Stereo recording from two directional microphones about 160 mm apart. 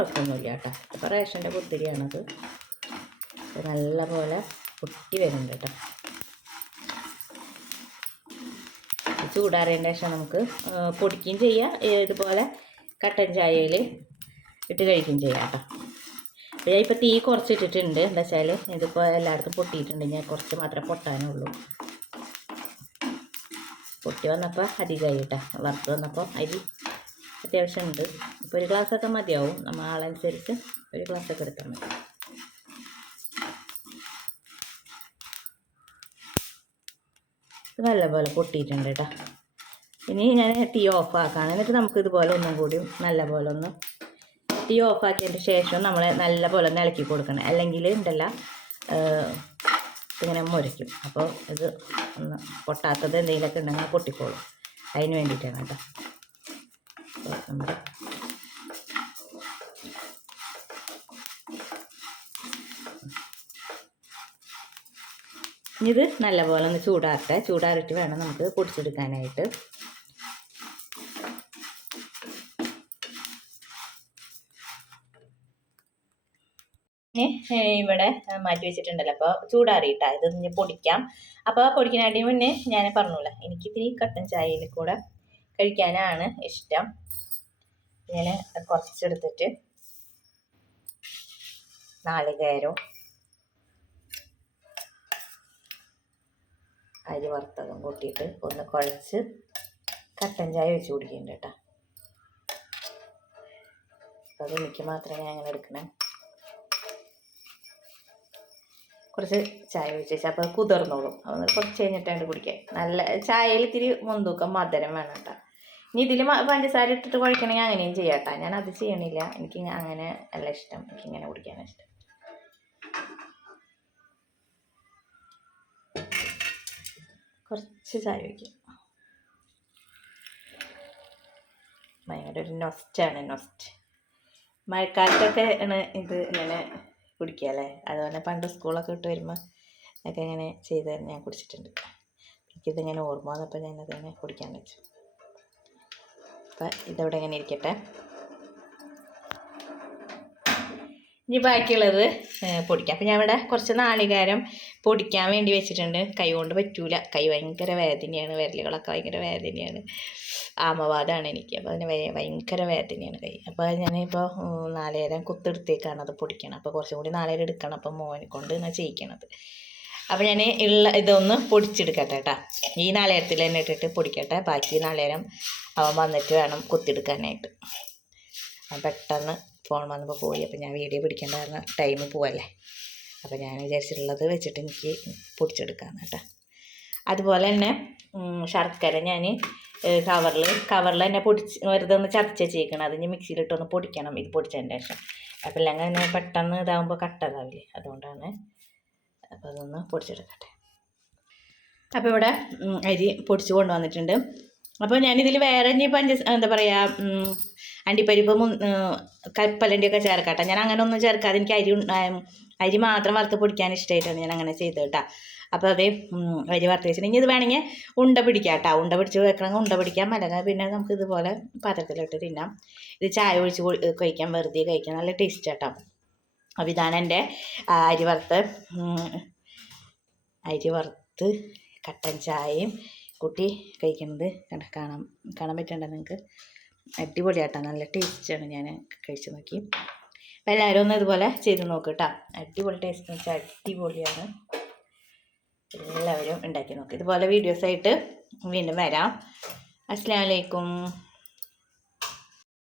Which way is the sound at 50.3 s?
35° right (ahead or behind).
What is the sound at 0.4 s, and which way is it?
Speech, 35° right (ahead or behind).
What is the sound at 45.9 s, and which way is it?
Speech, 35° right (ahead or behind).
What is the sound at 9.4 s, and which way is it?
Speech, 35° right (ahead or behind).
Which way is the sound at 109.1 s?
15° right (ahead or behind).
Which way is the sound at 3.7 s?
30° right (ahead or behind).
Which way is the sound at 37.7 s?
40° right (ahead or behind).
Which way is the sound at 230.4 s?
5° right (ahead or behind).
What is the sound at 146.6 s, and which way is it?
Speech, 5° right (ahead or behind).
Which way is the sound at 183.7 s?
10° right (ahead or behind).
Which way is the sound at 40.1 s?
35° right (ahead or behind).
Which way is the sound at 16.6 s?
35° right (ahead or behind).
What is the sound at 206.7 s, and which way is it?
Speech, 5° right (ahead or behind).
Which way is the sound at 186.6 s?
Centre (ahead or behind).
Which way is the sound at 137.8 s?
5° right (ahead or behind).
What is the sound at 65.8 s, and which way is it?
Speech, 40° right (ahead or behind).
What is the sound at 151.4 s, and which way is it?
Speech, 10° right (ahead or behind).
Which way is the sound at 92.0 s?
15° right (ahead or behind).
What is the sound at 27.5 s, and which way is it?
Speech, 35° right (ahead or behind).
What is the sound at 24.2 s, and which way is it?
Speech, 30° right (ahead or behind).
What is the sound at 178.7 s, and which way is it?
Speech, centre (ahead or behind).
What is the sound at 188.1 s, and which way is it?
Speech, 5° left (ahead or behind).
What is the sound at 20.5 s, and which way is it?
Speech, 35° right (ahead or behind).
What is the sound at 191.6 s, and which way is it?
Speech, centre (ahead or behind).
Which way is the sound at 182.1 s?
10° right (ahead or behind).